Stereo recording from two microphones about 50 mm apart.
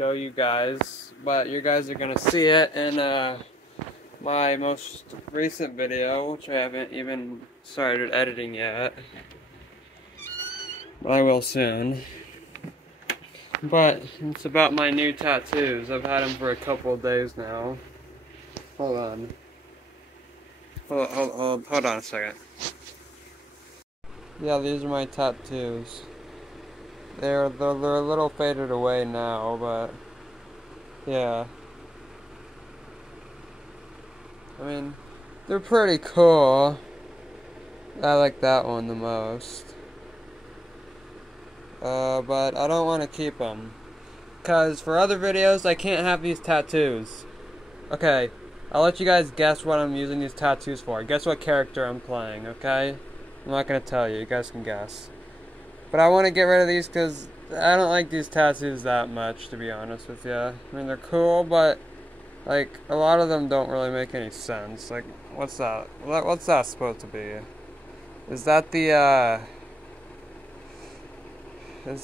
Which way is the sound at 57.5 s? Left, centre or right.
Right.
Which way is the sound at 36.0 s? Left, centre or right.
Centre.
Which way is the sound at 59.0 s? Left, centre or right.
Centre.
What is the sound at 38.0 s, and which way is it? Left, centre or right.
Speech, centre.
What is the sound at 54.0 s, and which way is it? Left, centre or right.
Speech, centre.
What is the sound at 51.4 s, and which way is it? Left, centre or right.
Speech, centre.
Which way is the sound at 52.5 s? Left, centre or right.
Centre.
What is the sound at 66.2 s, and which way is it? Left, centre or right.
Speech, centre.